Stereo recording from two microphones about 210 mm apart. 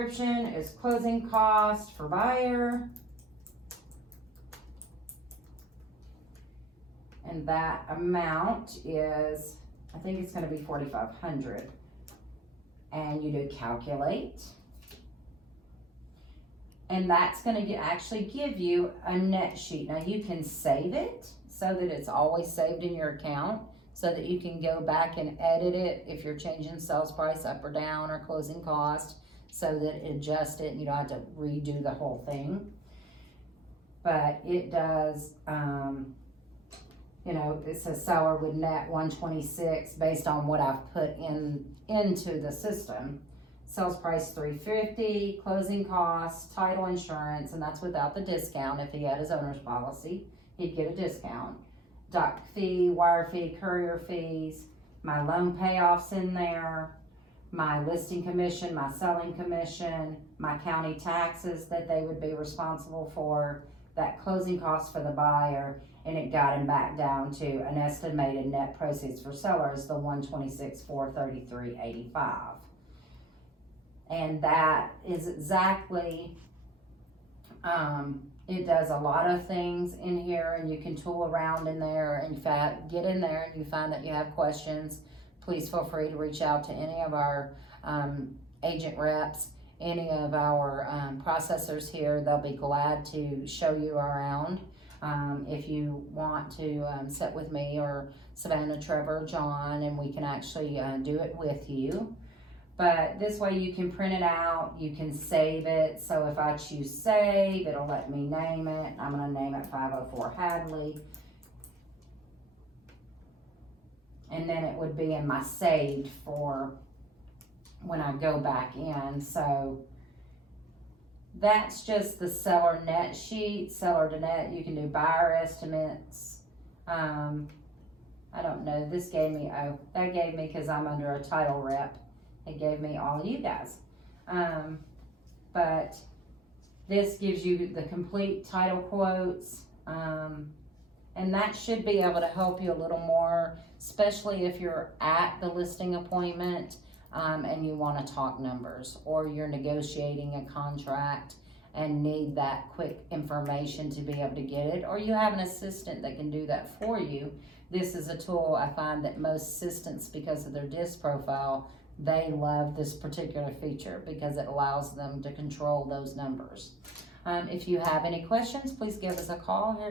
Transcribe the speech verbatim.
Description is closing cost for buyer. And that amount is, I think it's gonna be forty-five hundred. And you do calculate. And that's gonna get, actually give you a net sheet. Now you can save it so that it's always saved in your account, so that you can go back and edit it if you're changing sales price up or down or closing cost, so that it adjusts it and you don't have to redo the whole thing. But it does, um, you know, it says seller would net one twenty-six based on what I've put in into the system. Sales price three fifty, closing costs, title insurance, and that's without the discount. If he had his owner's policy, he'd get a discount. Doc fee, wire fee, courier fees, my loan payoffs in there, my listing commission, my selling commission, my county taxes that they would be responsible for, that closing cost for the buyer, and it got him back down to an estimated net proceeds for sellers, the one twenty-six, four thirty-three, eighty-five. And that is exactly, um, it does a lot of things in here, and you can tool around in there. In fact, get in there and you find that you have questions, please feel free to reach out to any of our um, agent reps, any of our um, processors here. They'll be glad to show you around. Um, if you want to um, sit with me or Savannah, Trevor, John, and we can actually uh, do it with you. But this way you can print it out, you can save it. So if I choose save, it'll let me name it. I'm gonna name it five oh four Hadley. And then it would be in my saved for when I go back in. So that's just the seller net sheet, seller to net. You can do buyer estimates. Um, I don't know, this gave me, oh, that gave me, because I'm under a title rep. It gave me all you guys. Um, but this gives you the complete title quotes. Um, and that should be able to help you a little more, especially if you're at the listing appointment um, and you want to talk numbers, or you're negotiating a contract and need that quick information to be able to get it, or you have an assistant that can do that for you. This is a tool I find that most assistants, because of their disc profile, they love this particular feature because it allows them to control those numbers. Um, if you have any questions, please give us a call here.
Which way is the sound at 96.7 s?
20° right (ahead or behind).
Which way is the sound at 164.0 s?
25° right (ahead or behind).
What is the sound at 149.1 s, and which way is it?
Speech, 20° right (ahead or behind).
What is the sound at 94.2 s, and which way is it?
A woman's voice, 20° right (ahead or behind).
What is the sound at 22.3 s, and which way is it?
Speech, 25° right (ahead or behind).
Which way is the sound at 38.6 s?
20° right (ahead or behind).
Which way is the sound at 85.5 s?
25° right (ahead or behind).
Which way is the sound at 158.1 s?
25° right (ahead or behind).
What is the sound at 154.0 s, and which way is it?
Speech, 25° right (ahead or behind).